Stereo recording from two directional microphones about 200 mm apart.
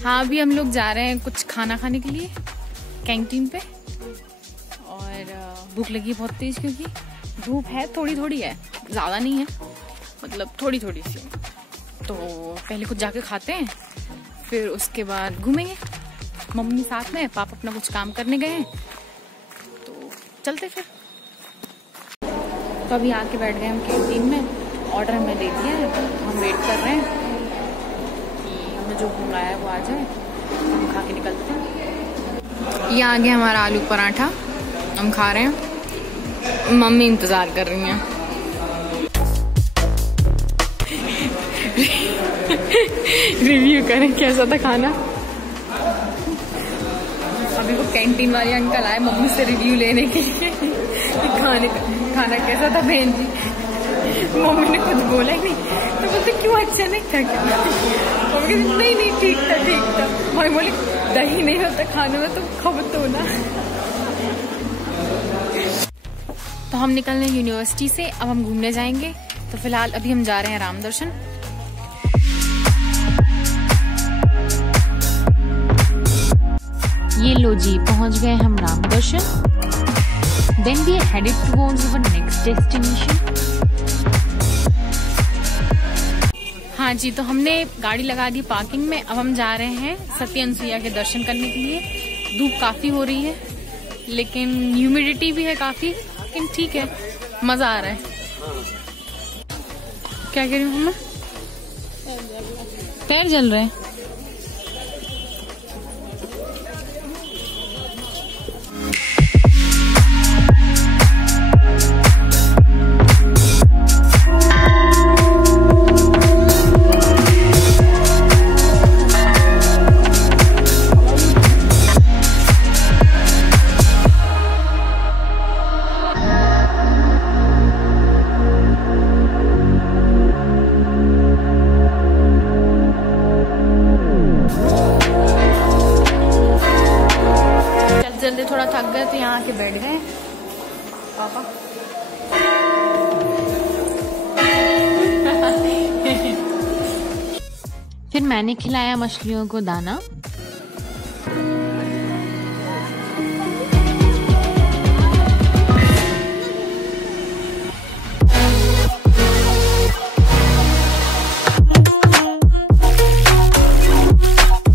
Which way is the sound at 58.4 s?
10° left (ahead or behind).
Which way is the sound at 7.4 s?
5° left (ahead or behind).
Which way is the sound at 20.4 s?
Centre (ahead or behind).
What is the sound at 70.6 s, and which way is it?
Music, centre (ahead or behind).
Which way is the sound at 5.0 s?
Centre (ahead or behind).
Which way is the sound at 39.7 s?
Centre (ahead or behind).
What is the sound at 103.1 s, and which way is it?
Speech, 30° left (ahead or behind).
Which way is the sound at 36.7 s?
5° right (ahead or behind).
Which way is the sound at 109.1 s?
Centre (ahead or behind).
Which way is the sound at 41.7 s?
Centre (ahead or behind).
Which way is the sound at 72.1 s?
Centre (ahead or behind).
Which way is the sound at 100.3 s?
5° left (ahead or behind).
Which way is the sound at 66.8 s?
Centre (ahead or behind).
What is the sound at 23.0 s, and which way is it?
Speech, centre (ahead or behind).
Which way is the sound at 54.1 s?
10° left (ahead or behind).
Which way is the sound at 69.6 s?
Centre (ahead or behind).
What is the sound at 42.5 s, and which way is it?
A woman's voice, centre (ahead or behind).